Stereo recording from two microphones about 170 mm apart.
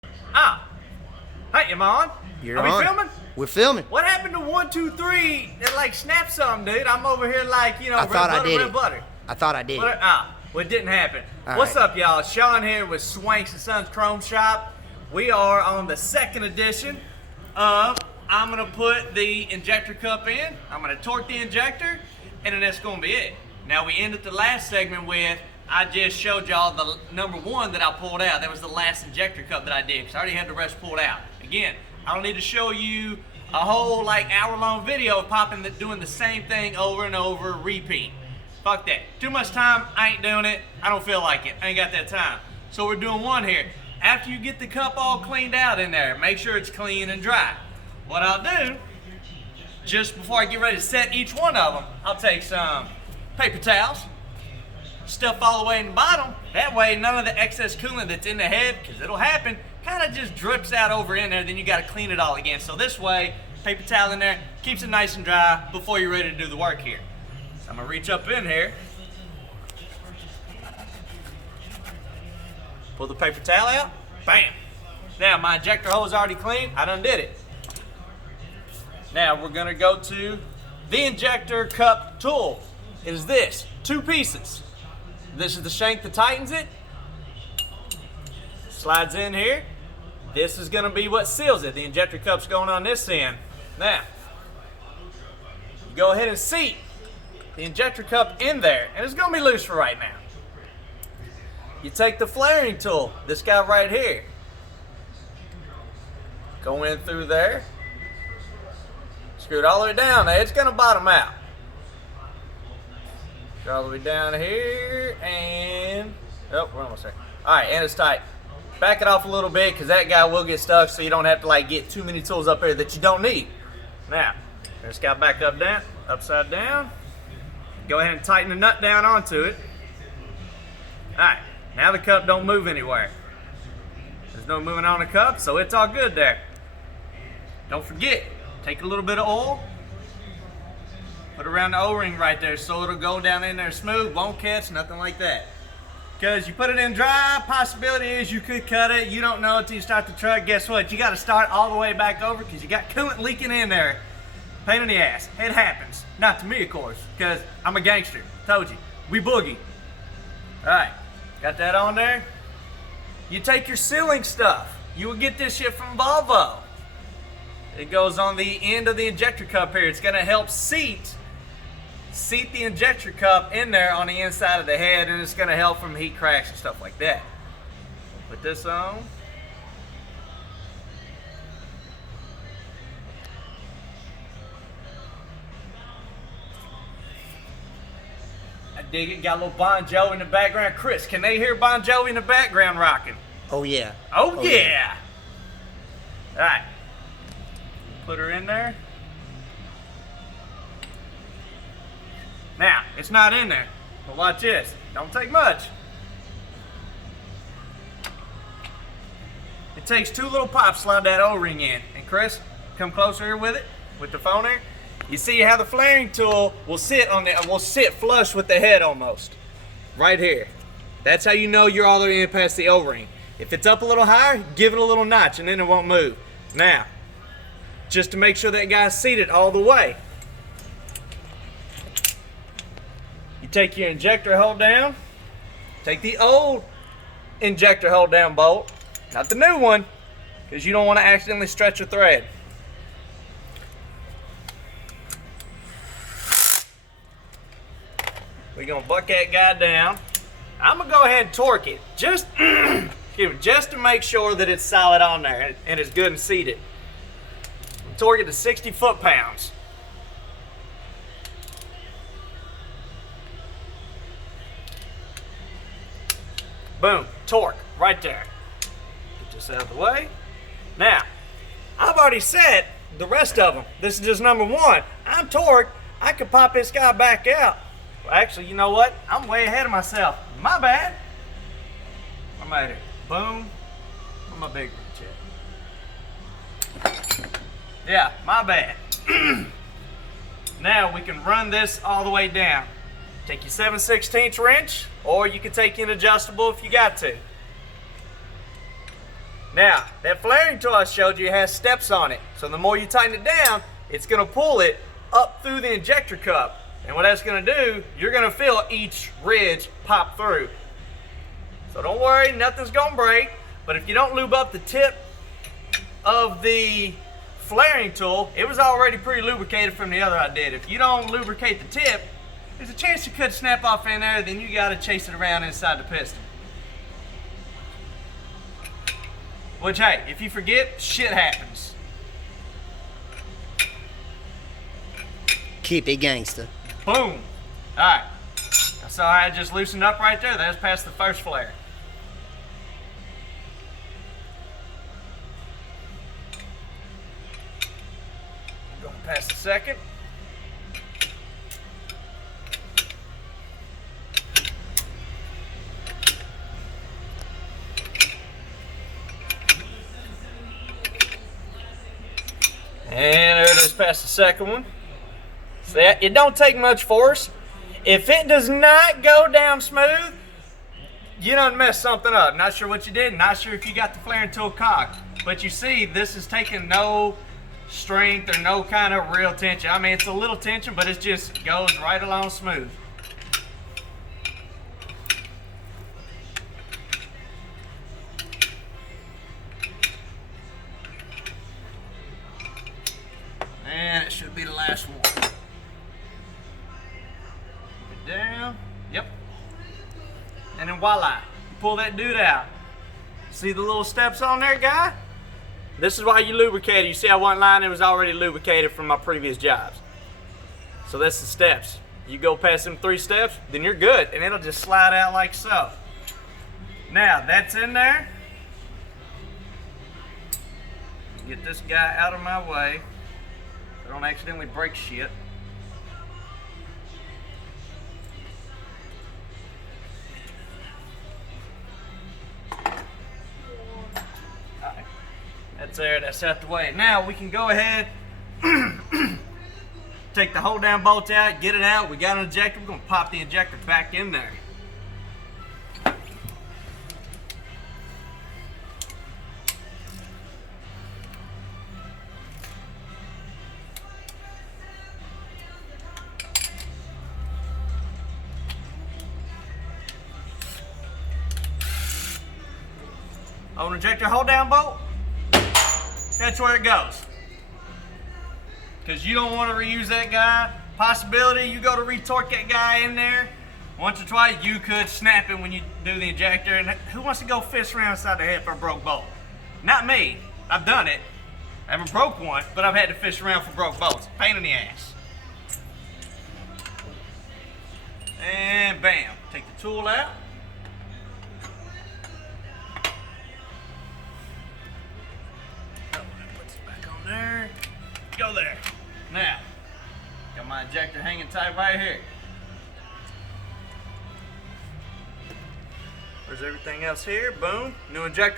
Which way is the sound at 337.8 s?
5° right (ahead or behind).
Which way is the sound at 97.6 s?
10° left (ahead or behind).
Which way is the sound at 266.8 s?
25° right (ahead or behind).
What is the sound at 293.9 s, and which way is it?
Speech, 25° right (ahead or behind).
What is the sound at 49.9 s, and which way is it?
Speech, 5° left (ahead or behind).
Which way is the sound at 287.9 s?
5° right (ahead or behind).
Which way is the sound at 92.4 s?
10° right (ahead or behind).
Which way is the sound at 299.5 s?
20° right (ahead or behind).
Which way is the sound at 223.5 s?
90° right.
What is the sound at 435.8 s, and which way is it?
A man's voice, centre (ahead or behind).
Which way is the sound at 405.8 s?
35° right (ahead or behind).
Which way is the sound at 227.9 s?
90° right.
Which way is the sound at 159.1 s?
10° right (ahead or behind).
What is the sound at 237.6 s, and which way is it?
Speech, 35° right (ahead or behind).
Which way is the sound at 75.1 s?
5° right (ahead or behind).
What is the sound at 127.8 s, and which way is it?
A man's voice, 20° right (ahead or behind).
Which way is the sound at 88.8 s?
10° right (ahead or behind).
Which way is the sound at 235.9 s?
65° right (ahead or behind).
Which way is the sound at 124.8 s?
30° right (ahead or behind).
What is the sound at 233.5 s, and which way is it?
Speech, 40° right (ahead or behind).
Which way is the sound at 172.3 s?
5° right (ahead or behind).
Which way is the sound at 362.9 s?
35° right (ahead or behind).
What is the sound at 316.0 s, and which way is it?
A man's voice, 10° right (ahead or behind).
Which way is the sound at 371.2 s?
25° right (ahead or behind).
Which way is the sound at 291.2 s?
Centre (ahead or behind).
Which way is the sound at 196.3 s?
15° right (ahead or behind).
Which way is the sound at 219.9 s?
90° right.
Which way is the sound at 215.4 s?
40° right (ahead or behind).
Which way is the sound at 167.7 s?
5° right (ahead or behind).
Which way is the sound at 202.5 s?
15° right (ahead or behind).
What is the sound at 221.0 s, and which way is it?
Speech, 75° right (ahead or behind).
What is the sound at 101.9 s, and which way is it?
A man's voice, 15° right (ahead or behind).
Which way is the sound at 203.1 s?
25° right (ahead or behind).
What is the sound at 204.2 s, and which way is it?
A man's voice, 15° right (ahead or behind).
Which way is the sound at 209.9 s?
20° right (ahead or behind).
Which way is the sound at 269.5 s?
35° right (ahead or behind).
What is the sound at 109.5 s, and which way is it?
A man's voice, 10° right (ahead or behind).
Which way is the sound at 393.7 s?
10° right (ahead or behind).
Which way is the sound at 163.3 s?
20° right (ahead or behind).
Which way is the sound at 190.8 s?
Centre (ahead or behind).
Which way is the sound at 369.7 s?
25° right (ahead or behind).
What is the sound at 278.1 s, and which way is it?
A man's voice, 35° right (ahead or behind).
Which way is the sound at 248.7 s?
60° right (ahead or behind).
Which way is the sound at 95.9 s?
20° right (ahead or behind).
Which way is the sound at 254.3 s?
35° right (ahead or behind).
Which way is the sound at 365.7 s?
30° right (ahead or behind).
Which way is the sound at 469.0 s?
10° right (ahead or behind).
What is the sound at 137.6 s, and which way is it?
A man's voice, 5° right (ahead or behind).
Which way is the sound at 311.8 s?
10° right (ahead or behind).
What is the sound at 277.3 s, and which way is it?
A man's voice, 55° right (ahead or behind).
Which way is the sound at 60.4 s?
5° left (ahead or behind).